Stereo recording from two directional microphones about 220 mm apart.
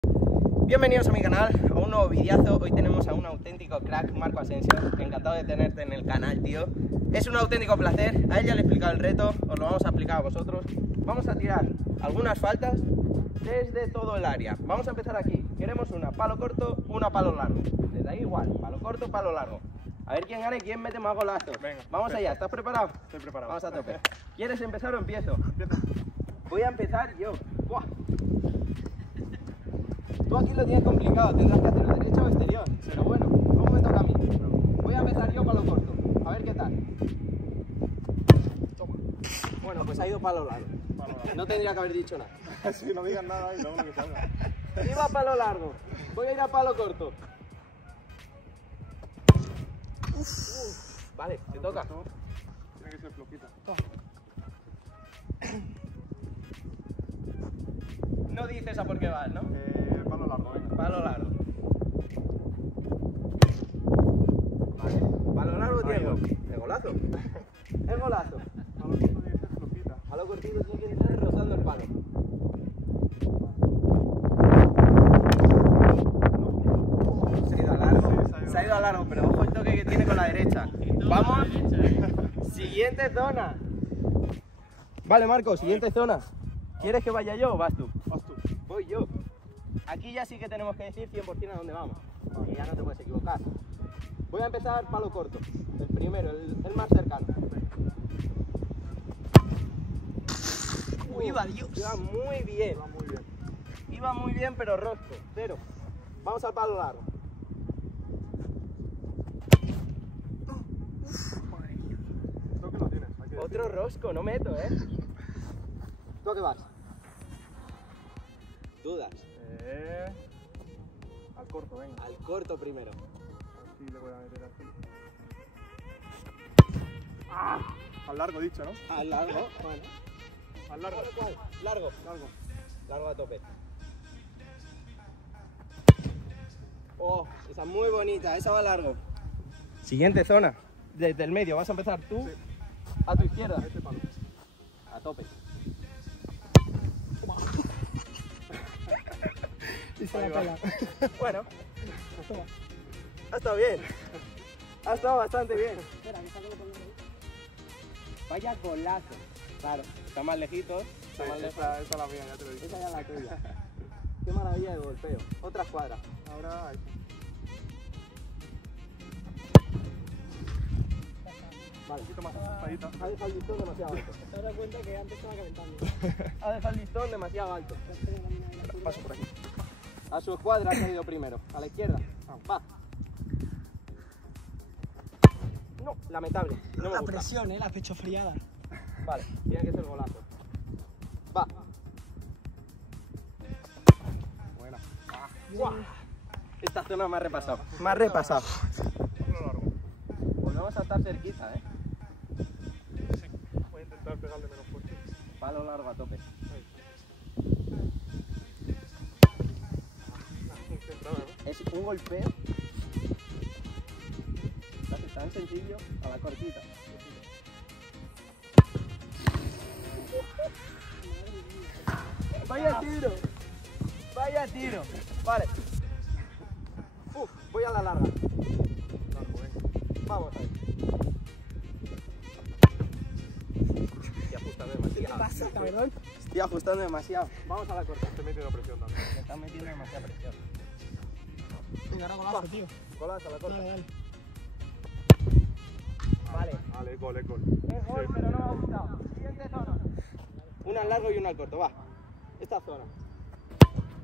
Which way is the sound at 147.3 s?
40° left (ahead or behind).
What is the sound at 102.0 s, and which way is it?
Speech, 5° left (ahead or behind).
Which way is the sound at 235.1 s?
50° left (ahead or behind).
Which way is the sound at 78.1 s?
5° left (ahead or behind).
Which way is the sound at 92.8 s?
15° left (ahead or behind).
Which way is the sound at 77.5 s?
15° right (ahead or behind).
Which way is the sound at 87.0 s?
5° left (ahead or behind).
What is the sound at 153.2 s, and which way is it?
Speech, 10° left (ahead or behind).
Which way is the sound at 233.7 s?
Centre (ahead or behind).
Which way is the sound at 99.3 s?
Centre (ahead or behind).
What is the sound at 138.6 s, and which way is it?
A man's voice, 30° right (ahead or behind).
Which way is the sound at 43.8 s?
35° right (ahead or behind).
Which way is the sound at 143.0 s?
20° left (ahead or behind).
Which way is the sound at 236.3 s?
15° left (ahead or behind).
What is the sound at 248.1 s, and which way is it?
Speech, 5° left (ahead or behind).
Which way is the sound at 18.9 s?
Centre (ahead or behind).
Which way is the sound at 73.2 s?
Centre (ahead or behind).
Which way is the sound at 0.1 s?
25° right (ahead or behind).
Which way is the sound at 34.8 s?
20° left (ahead or behind).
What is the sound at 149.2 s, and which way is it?
Music, 50° left (ahead or behind).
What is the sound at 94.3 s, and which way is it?
Speech, 20° left (ahead or behind).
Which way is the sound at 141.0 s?
40° left (ahead or behind).